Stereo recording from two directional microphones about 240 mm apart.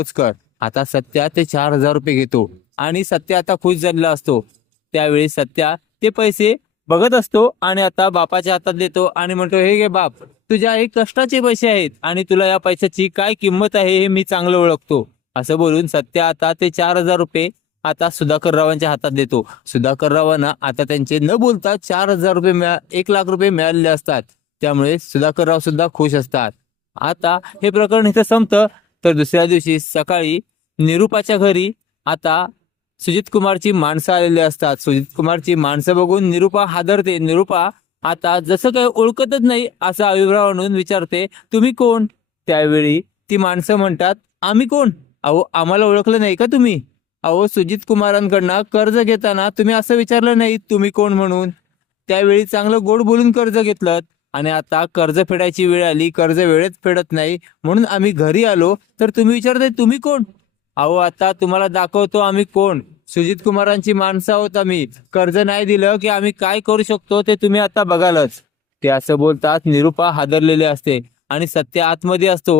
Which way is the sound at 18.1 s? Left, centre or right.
Left.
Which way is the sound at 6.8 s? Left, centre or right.
Centre.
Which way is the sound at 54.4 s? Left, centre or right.
Left.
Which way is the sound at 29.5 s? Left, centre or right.
Left.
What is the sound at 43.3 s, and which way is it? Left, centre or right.
Speech, left.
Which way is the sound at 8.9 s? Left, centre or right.
Left.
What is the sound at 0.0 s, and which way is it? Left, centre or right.
Speech, left.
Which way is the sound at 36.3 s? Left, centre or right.
Left.